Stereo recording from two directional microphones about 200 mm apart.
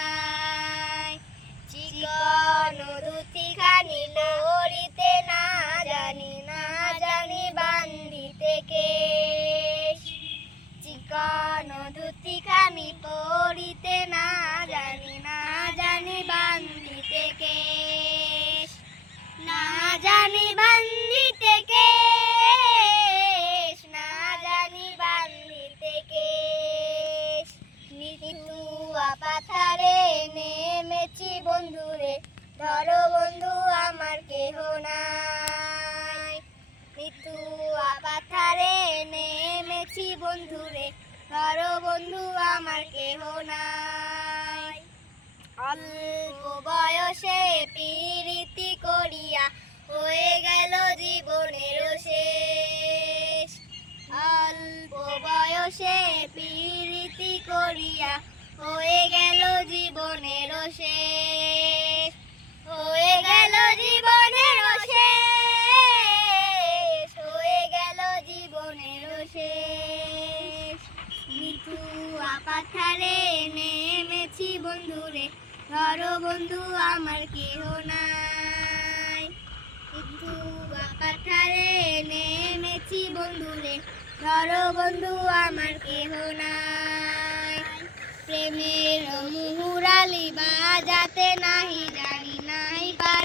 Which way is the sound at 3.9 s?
Centre (ahead or behind).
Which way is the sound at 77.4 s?
30° right (ahead or behind).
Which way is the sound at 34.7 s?
10° right (ahead or behind).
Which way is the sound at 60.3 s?
Centre (ahead or behind).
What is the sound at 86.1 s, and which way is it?
Female singing, 45° left (ahead or behind).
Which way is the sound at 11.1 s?
5° right (ahead or behind).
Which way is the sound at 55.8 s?
15° right (ahead or behind).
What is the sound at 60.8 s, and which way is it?
Child singing, 10° right (ahead or behind).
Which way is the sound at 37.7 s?
15° right (ahead or behind).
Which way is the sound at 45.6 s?
10° right (ahead or behind).